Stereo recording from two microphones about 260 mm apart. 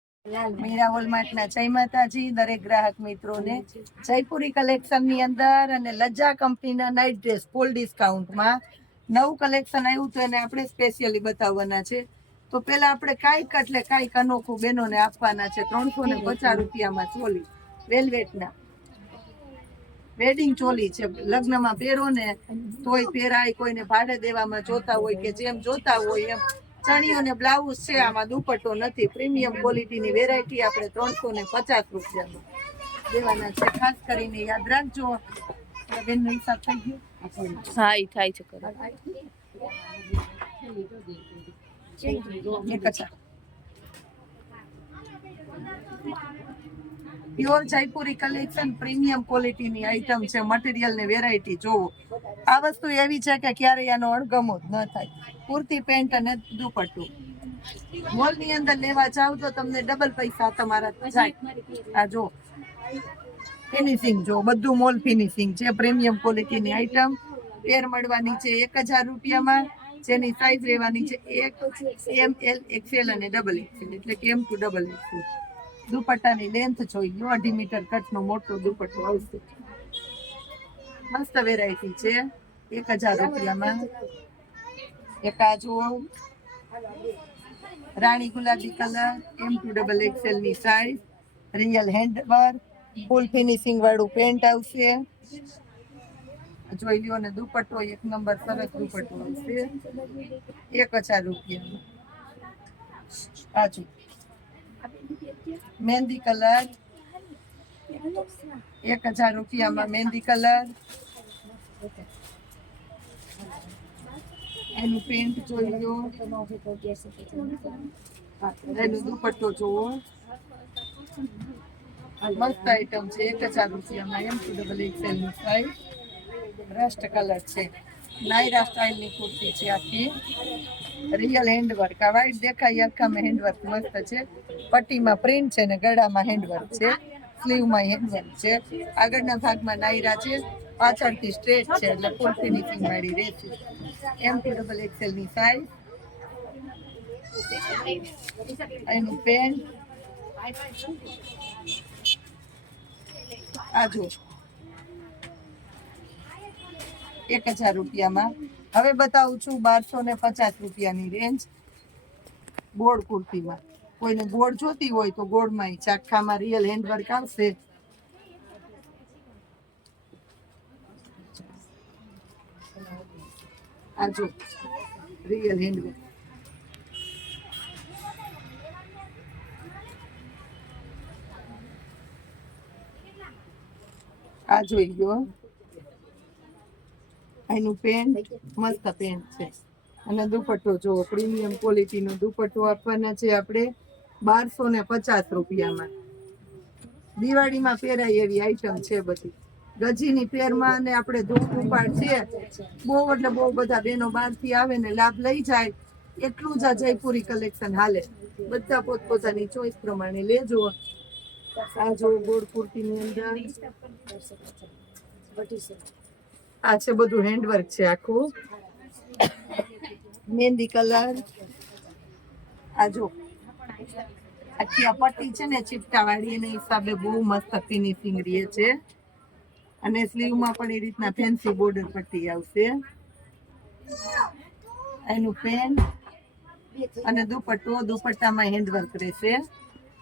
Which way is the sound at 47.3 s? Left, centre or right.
Centre.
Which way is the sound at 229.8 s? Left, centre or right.
Centre.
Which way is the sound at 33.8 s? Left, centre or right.
Centre.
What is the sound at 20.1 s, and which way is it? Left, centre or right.
Speech, centre.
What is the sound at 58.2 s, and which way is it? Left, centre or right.
A man's voice, centre.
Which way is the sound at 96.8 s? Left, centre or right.
Centre.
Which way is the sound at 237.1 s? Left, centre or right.
Centre.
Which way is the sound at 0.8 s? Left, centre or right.
Centre.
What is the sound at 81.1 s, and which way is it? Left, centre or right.
Speech, centre.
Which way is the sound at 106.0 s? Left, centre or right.
Centre.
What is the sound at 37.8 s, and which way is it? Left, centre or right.
A man's voice, centre.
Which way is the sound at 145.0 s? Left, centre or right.
Centre.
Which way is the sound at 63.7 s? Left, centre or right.
Centre.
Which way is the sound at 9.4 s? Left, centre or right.
Centre.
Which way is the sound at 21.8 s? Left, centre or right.
Centre.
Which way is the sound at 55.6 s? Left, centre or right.
Centre.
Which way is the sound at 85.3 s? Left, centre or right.
Centre.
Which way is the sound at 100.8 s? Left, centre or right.
Centre.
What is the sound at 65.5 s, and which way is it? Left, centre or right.
Speech, centre.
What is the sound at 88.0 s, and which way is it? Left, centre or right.
Speech, centre.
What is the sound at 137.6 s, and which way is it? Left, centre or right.
A woman's voice, centre.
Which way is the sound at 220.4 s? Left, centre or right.
Centre.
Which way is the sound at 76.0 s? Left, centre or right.
Centre.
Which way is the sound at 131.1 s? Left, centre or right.
Centre.